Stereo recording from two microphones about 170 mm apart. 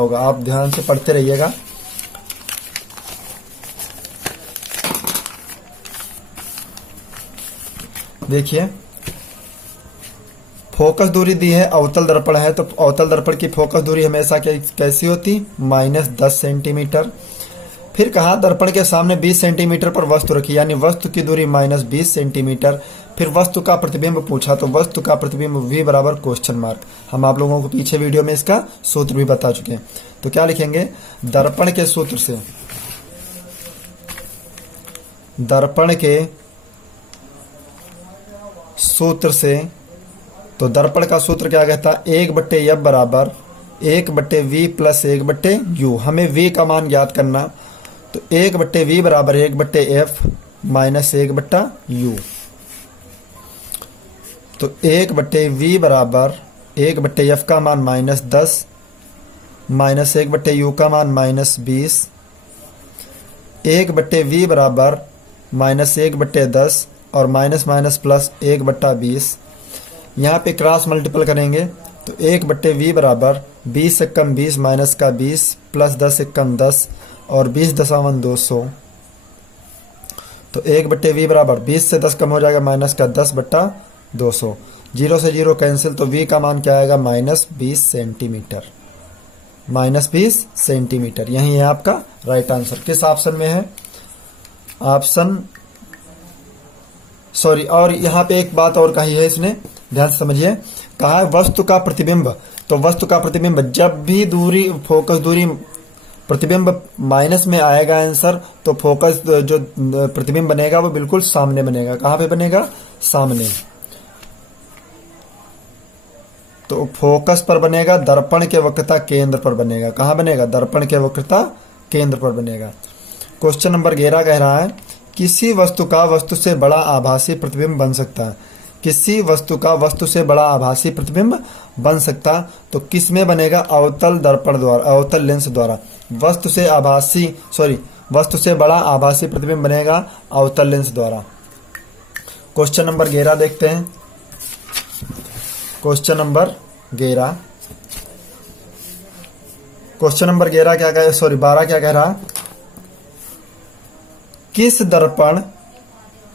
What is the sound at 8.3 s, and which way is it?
Speech, 30° left (ahead or behind).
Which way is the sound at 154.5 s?
35° left (ahead or behind).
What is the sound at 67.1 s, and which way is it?
A man's voice, 45° left (ahead or behind).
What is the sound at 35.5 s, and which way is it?
A man's voice, 40° left (ahead or behind).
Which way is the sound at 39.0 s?
45° left (ahead or behind).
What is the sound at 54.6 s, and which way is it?
Speech, 45° left (ahead or behind).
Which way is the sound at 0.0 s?
30° left (ahead or behind).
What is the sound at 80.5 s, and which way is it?
A man's voice, 45° left (ahead or behind).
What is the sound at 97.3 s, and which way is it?
A man's voice, 35° left (ahead or behind).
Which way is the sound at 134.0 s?
40° left (ahead or behind).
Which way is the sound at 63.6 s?
45° left (ahead or behind).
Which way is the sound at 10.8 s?
40° left (ahead or behind).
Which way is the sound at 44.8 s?
45° left (ahead or behind).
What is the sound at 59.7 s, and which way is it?
Speech, 45° left (ahead or behind).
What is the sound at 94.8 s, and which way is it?
A man's voice, 30° left (ahead or behind).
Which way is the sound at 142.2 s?
35° left (ahead or behind).